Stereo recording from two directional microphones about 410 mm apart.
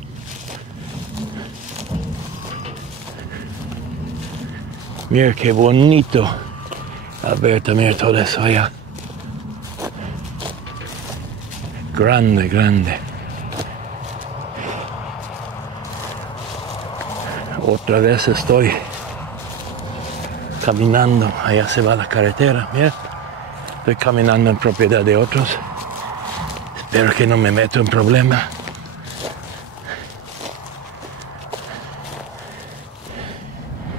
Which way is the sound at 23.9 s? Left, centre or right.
Right.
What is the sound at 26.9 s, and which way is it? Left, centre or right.
Speech, right.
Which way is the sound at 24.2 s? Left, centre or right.
Right.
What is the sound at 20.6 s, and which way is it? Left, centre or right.
Speech, centre.